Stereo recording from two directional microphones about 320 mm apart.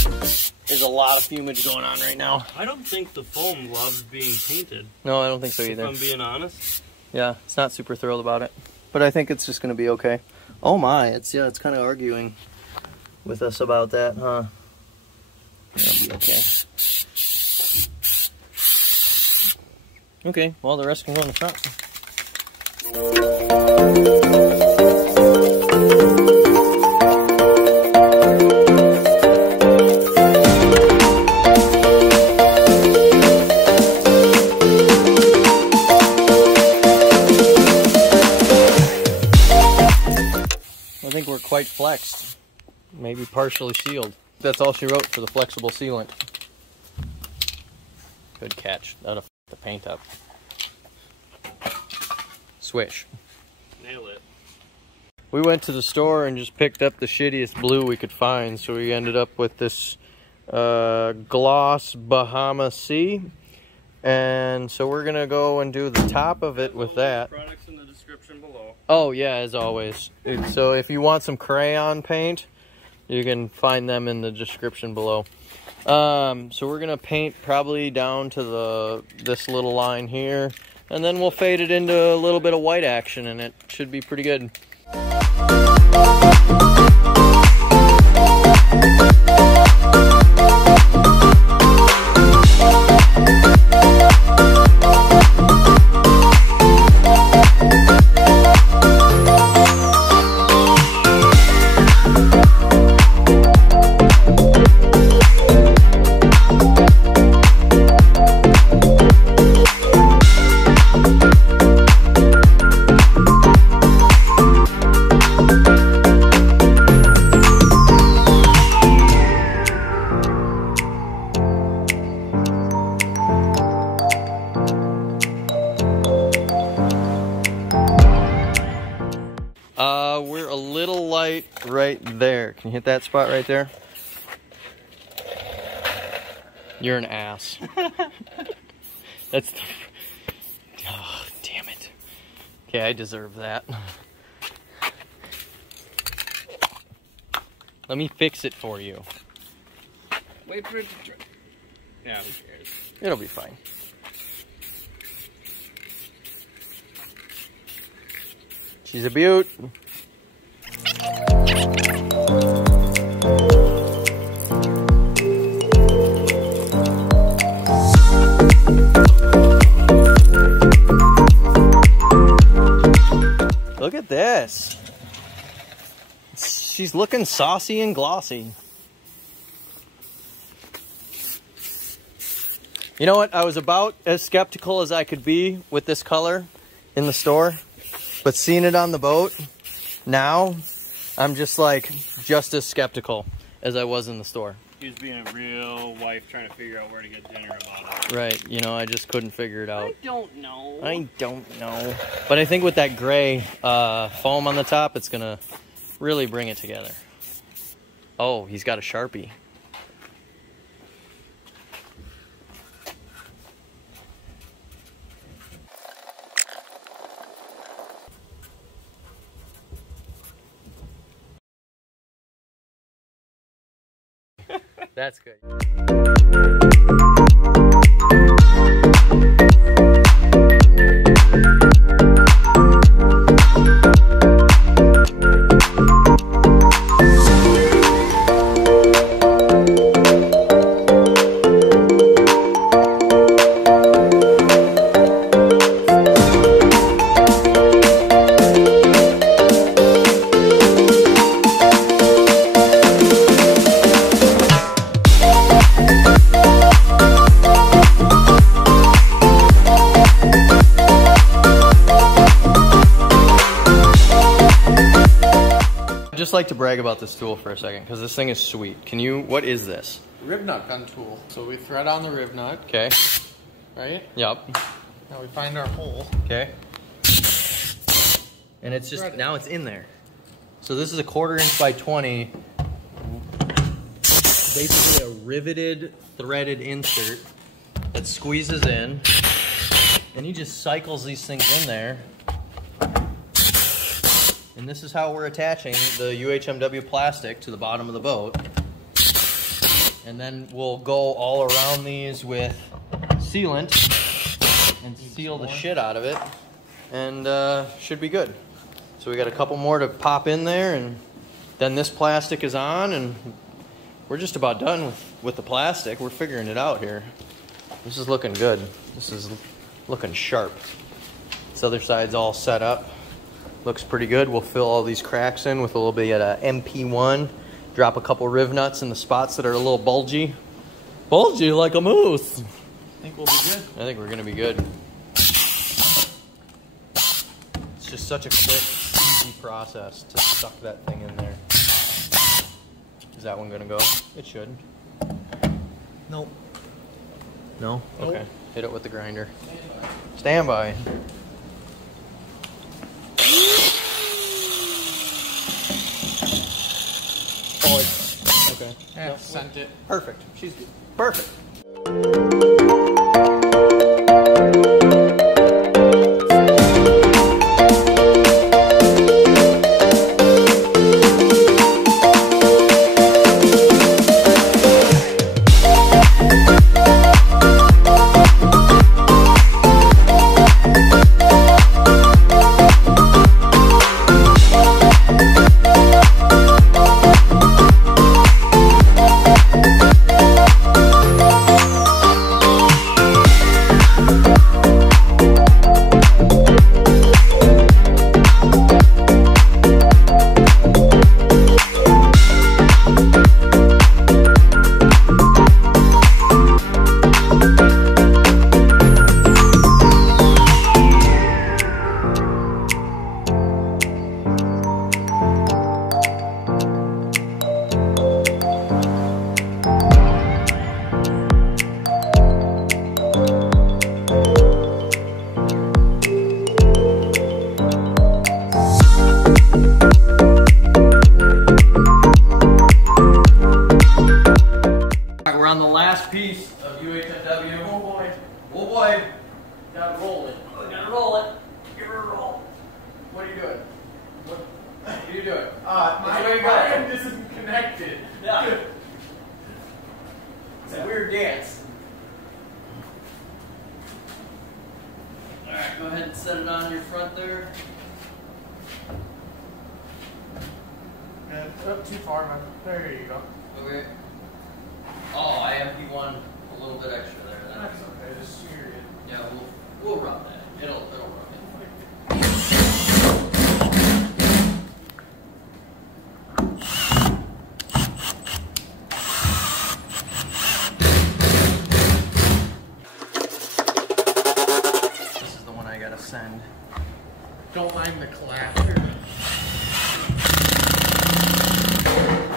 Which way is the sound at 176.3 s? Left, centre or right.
Centre.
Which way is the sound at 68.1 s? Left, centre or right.
Centre.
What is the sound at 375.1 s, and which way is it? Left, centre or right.
Music, centre.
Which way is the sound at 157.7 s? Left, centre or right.
Centre.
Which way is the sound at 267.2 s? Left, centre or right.
Centre.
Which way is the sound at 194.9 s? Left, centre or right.
Centre.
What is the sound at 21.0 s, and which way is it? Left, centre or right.
Speech, right.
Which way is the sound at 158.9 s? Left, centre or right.
Centre.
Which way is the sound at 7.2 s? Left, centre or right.
Centre.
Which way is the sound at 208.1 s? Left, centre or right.
Centre.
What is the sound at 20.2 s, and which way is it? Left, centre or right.
Speech, right.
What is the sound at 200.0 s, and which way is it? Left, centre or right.
Speech, centre.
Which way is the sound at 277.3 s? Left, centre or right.
Left.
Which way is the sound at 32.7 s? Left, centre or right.
Centre.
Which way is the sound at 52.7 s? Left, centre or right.
Centre.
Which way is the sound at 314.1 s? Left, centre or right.
Centre.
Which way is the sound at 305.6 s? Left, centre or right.
Centre.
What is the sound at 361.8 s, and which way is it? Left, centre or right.
Music, centre.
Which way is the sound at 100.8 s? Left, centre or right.
Centre.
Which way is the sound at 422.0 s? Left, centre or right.
Centre.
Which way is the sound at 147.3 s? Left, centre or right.
Centre.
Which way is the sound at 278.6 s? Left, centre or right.
Centre.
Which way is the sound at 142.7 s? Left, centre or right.
Centre.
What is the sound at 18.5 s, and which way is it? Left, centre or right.
Spray, centre.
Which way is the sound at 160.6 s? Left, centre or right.
Centre.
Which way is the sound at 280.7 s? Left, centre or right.
Centre.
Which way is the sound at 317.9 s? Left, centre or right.
Centre.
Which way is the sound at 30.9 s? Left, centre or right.
Centre.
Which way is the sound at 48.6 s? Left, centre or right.
Centre.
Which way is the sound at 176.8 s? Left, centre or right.
Centre.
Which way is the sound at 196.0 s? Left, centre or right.
Right.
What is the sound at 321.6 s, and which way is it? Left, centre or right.
Speech, centre.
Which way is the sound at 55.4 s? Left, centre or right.
Centre.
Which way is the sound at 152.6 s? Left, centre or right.
Centre.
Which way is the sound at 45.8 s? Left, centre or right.
Centre.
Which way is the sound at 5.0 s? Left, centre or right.
Centre.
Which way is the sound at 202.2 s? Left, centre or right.
Centre.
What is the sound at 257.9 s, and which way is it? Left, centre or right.
Music, centre.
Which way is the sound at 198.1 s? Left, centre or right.
Centre.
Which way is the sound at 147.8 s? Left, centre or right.
Centre.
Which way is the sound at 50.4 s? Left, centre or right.
Centre.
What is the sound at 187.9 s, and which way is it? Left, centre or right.
Speech, centre.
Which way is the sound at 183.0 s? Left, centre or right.
Centre.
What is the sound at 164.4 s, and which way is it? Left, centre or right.
Music, centre.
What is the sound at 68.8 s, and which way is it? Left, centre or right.
Speech, centre.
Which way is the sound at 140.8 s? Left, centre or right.
Centre.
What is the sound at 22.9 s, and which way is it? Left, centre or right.
Music, centre.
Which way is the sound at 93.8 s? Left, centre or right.
Centre.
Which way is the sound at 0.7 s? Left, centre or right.
Centre.